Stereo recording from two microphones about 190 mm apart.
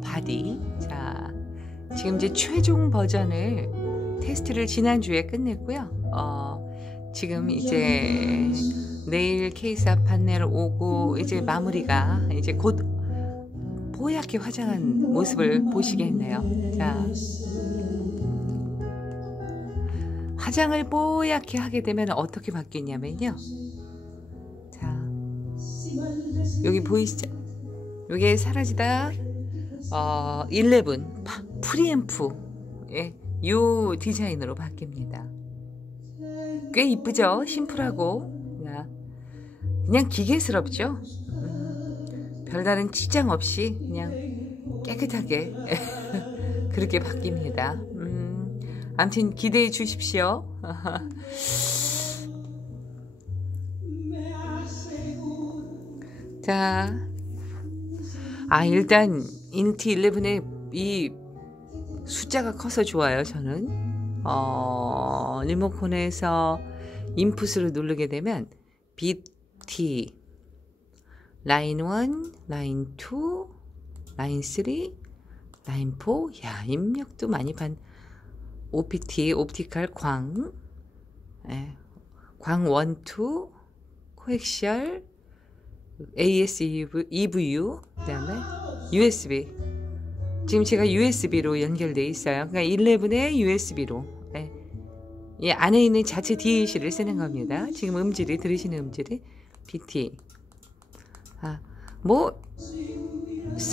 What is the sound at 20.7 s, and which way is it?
Speech, 5° left (ahead or behind).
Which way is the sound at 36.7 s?
10° left (ahead or behind).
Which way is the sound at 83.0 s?
Centre (ahead or behind).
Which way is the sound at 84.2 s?
Centre (ahead or behind).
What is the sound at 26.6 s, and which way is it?
Speech, 15° left (ahead or behind).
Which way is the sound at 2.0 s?
5° left (ahead or behind).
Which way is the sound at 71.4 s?
Centre (ahead or behind).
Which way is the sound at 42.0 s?
10° left (ahead or behind).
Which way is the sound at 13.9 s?
5° left (ahead or behind).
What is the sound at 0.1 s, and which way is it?
Speech, centre (ahead or behind).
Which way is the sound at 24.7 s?
10° left (ahead or behind).